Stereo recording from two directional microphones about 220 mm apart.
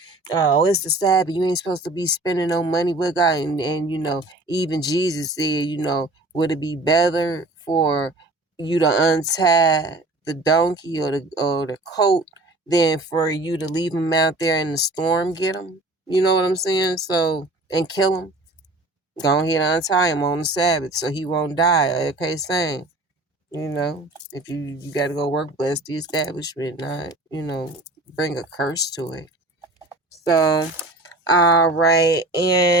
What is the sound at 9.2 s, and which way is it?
Speech, 15° left (ahead or behind).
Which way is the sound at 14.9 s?
15° left (ahead or behind).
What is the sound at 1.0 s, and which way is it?
Speech, 15° left (ahead or behind).